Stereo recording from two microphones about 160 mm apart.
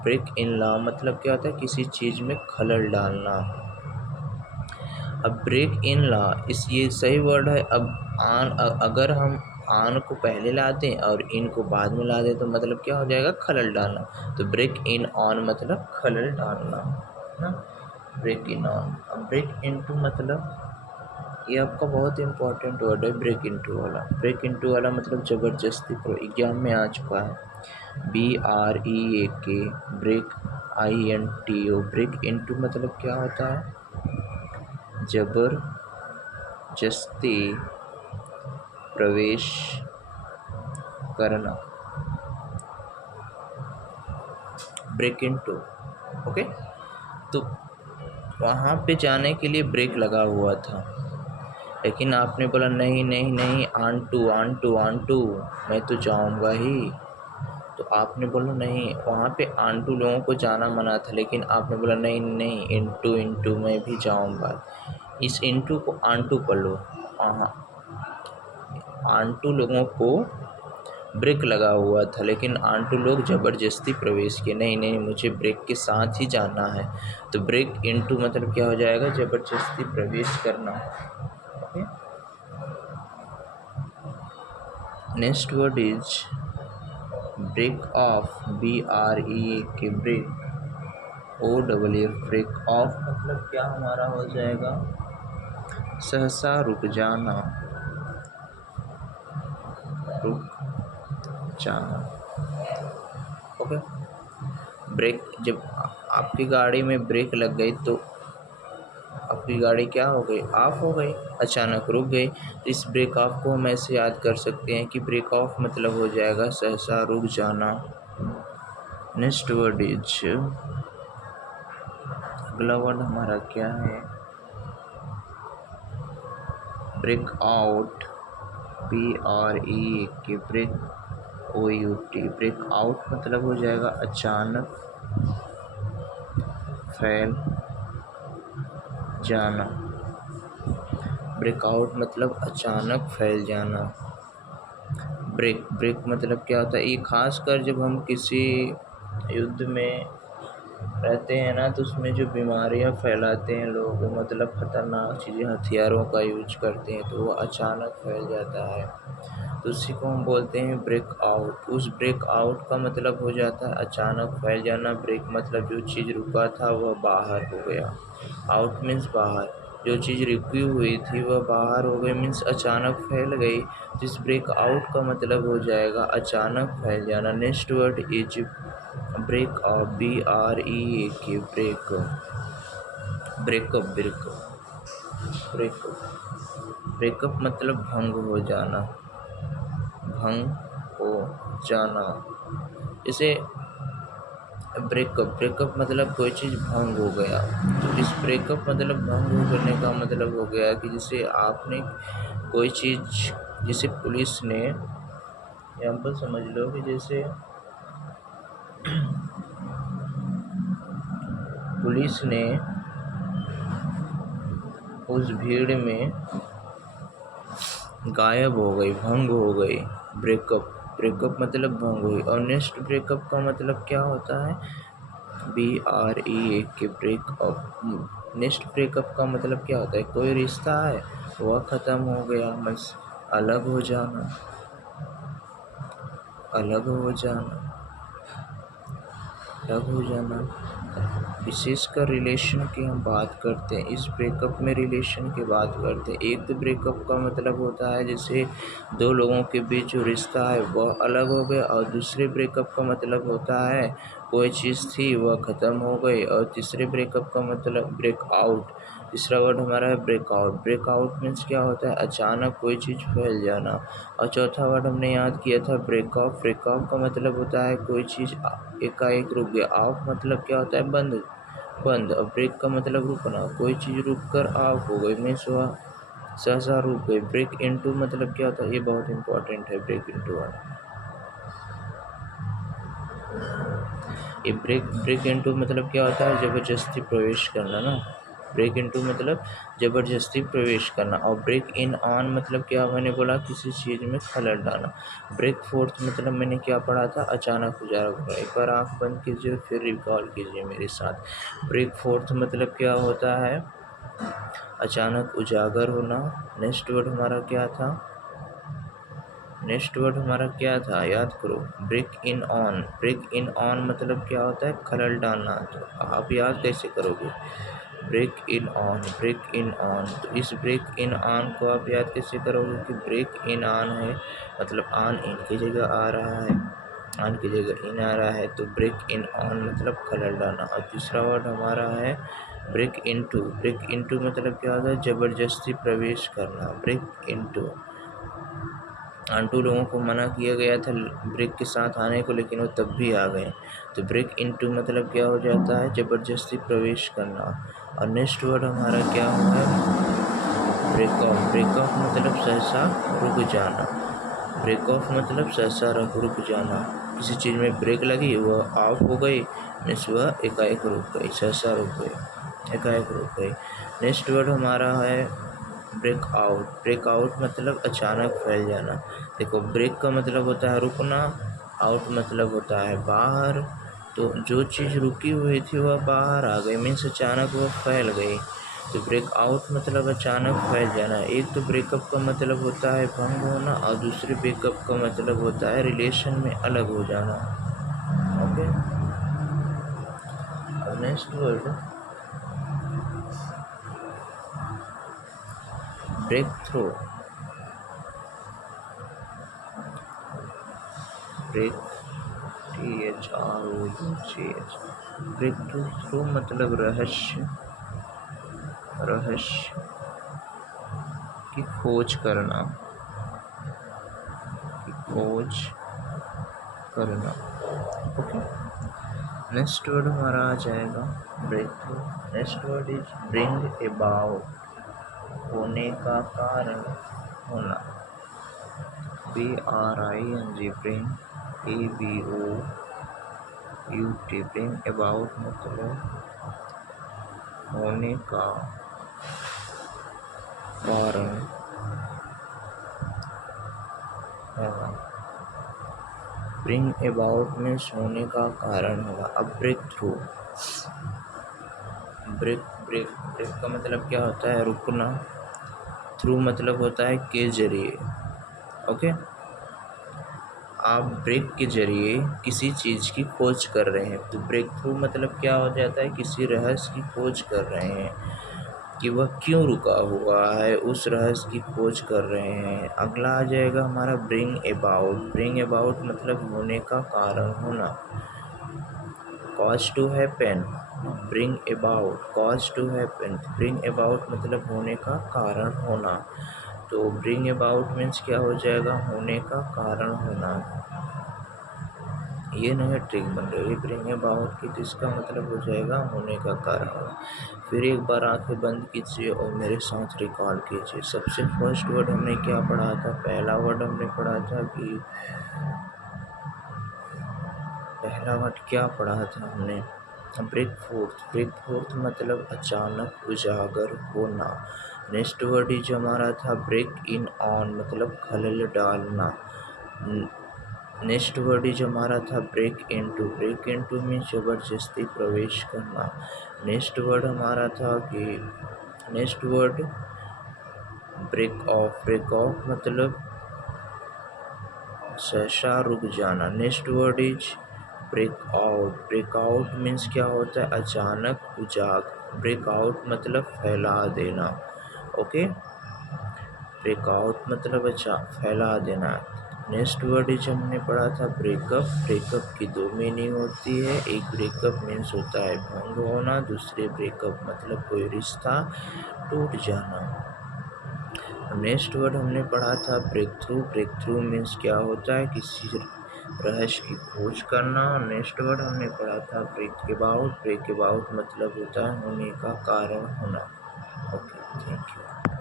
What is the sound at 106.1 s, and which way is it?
Speech, 85° right.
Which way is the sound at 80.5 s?
75° right (ahead or behind).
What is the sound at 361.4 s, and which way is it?
Speech, 70° right (ahead or behind).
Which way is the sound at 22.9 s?
55° right (ahead or behind).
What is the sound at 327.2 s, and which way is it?
Speech, 80° right.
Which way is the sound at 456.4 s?
90° right.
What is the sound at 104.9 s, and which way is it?
Speech, 65° right (ahead or behind).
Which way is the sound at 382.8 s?
80° right.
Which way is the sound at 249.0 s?
85° right.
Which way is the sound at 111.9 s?
60° right (ahead or behind).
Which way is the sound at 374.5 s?
80° right.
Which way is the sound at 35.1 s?
70° right (ahead or behind).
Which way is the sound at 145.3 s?
90° right.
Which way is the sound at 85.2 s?
90° right.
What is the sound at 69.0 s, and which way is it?
A man's voice, 60° right (ahead or behind).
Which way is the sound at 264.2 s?
70° right (ahead or behind).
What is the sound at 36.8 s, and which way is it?
Speech, 90° right.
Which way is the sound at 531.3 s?
80° right.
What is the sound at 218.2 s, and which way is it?
Speech, 90° right.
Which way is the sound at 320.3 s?
85° right.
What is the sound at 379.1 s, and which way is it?
Speech, 85° right.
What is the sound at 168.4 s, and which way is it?
Speech, 70° right (ahead or behind).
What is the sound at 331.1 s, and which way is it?
Speech, 75° right (ahead or behind).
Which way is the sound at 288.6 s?
60° right (ahead or behind).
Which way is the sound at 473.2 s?
80° right.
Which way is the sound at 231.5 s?
90° right.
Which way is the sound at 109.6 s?
90° right.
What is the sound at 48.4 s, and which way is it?
Speech, 70° right (ahead or behind).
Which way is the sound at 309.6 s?
80° right.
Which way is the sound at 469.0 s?
75° right (ahead or behind).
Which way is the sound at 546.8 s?
90° right.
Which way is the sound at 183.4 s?
90° right.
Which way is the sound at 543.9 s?
90° right.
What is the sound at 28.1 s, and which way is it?
Speech, 90° right.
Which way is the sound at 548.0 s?
75° right (ahead or behind).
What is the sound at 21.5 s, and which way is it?
Speech, 80° right.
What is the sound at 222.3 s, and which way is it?
Speech, 85° right.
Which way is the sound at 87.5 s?
90° right.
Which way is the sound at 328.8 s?
75° right (ahead or behind).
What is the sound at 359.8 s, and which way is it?
Speech, 90° right.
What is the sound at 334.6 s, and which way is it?
Speech, 80° right.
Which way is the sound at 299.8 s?
60° right (ahead or behind).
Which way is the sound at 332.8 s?
75° right (ahead or behind).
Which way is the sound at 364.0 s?
85° right.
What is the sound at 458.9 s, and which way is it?
Speech, 90° right.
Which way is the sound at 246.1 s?
85° right.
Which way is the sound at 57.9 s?
60° right (ahead or behind).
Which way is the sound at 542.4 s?
80° right.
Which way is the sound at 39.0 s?
85° right.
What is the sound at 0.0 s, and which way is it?
Speech, 65° right (ahead or behind).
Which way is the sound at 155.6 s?
85° right.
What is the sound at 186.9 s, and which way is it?
Speech, 80° right.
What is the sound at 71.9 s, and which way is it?
Speech, 70° right (ahead or behind).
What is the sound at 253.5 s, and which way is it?
Speech, 90° right.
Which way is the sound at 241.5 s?
90° right.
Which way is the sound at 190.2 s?
80° right.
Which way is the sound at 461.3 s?
90° right.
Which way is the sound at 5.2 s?
65° right (ahead or behind).